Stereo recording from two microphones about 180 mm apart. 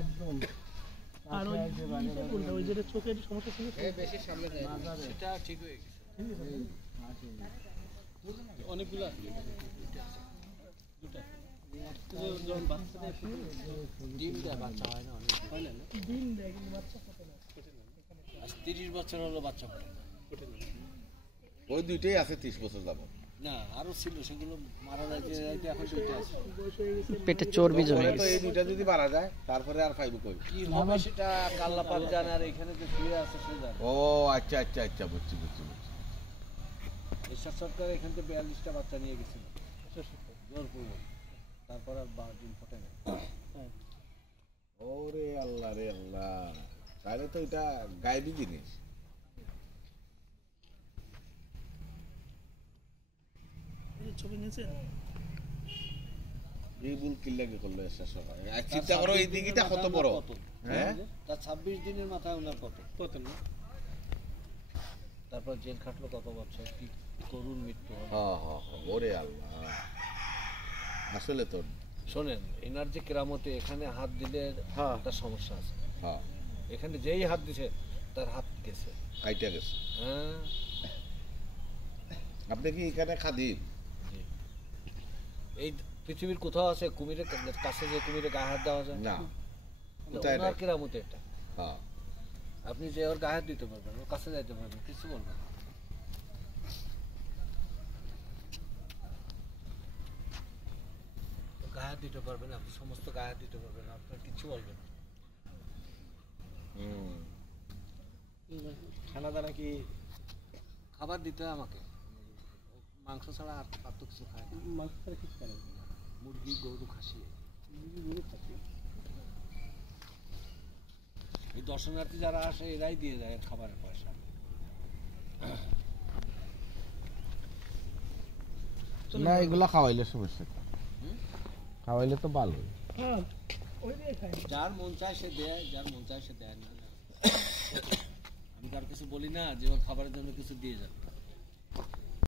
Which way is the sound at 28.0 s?
55° right (ahead or behind).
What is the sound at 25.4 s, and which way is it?
Speech, 20° right (ahead or behind).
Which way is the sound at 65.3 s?
15° right (ahead or behind).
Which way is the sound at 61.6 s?
35° right (ahead or behind).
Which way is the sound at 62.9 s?
55° right (ahead or behind).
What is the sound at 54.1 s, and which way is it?
Speech, 40° right (ahead or behind).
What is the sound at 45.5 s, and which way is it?
Speech, 40° right (ahead or behind).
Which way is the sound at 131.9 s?
15° right (ahead or behind).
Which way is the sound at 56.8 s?
55° right (ahead or behind).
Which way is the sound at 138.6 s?
40° right (ahead or behind).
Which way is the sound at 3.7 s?
60° right (ahead or behind).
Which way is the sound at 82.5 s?
80° right.